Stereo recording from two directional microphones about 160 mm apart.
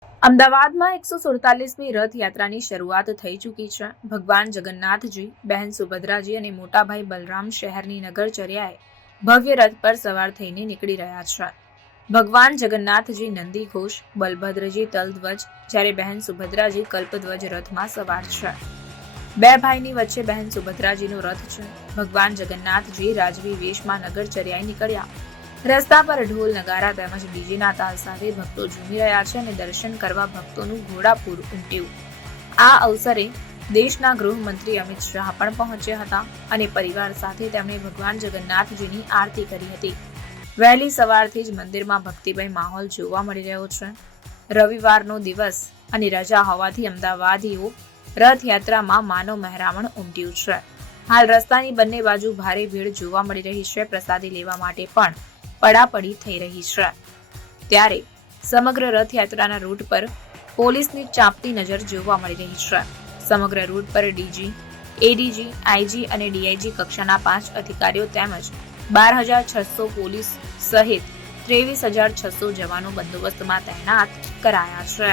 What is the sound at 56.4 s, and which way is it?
A woman's voice, 20° left (ahead or behind).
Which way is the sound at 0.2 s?
15° left (ahead or behind).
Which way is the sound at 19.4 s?
20° left (ahead or behind).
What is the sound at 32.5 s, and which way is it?
Speech, 20° left (ahead or behind).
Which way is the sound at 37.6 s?
20° left (ahead or behind).